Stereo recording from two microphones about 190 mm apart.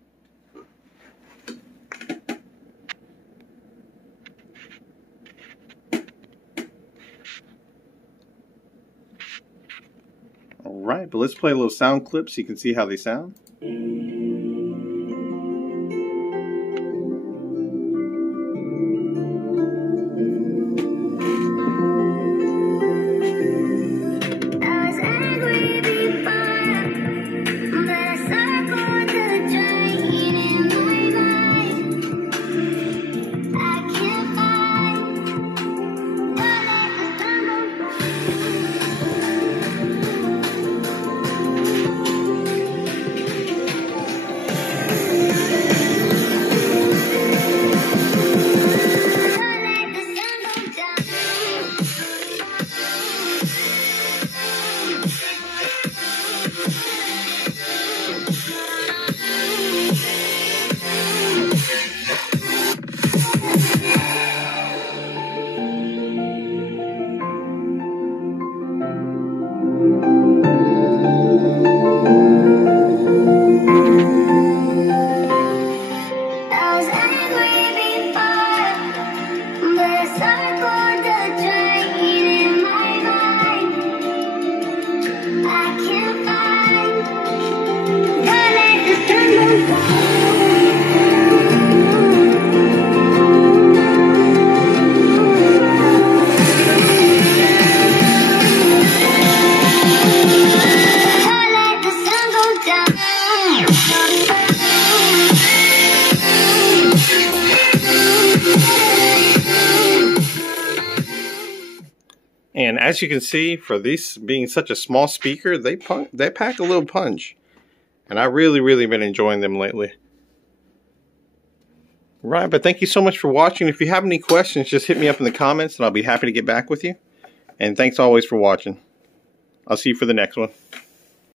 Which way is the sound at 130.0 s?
Centre (ahead or behind).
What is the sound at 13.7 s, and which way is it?
Music, 10° right (ahead or behind).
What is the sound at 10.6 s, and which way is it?
Speech, 10° left (ahead or behind).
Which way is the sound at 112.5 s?
Centre (ahead or behind).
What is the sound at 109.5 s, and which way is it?
Music, 20° right (ahead or behind).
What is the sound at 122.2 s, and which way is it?
Speech, 5° left (ahead or behind).